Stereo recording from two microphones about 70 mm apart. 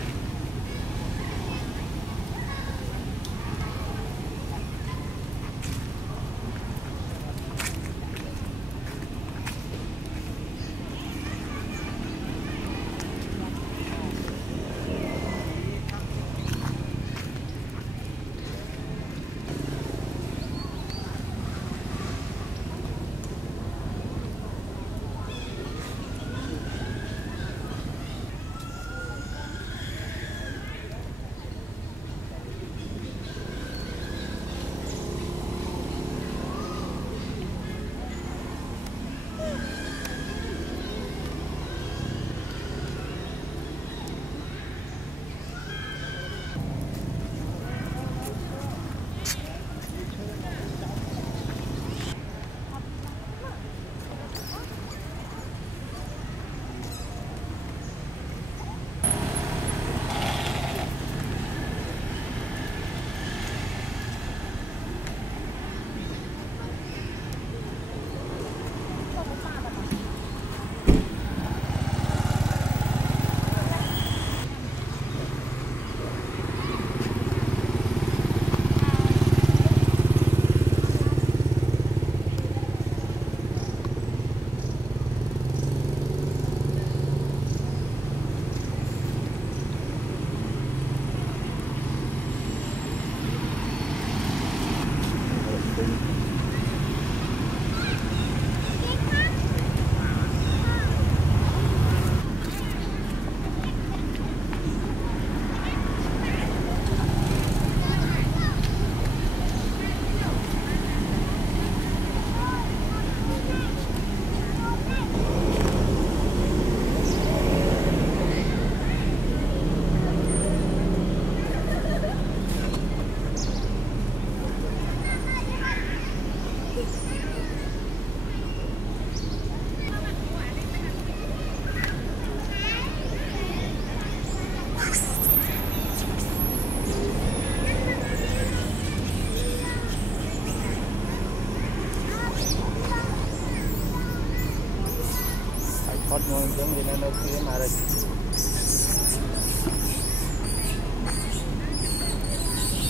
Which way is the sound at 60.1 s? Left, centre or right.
Centre.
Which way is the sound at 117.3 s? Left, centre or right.
Right.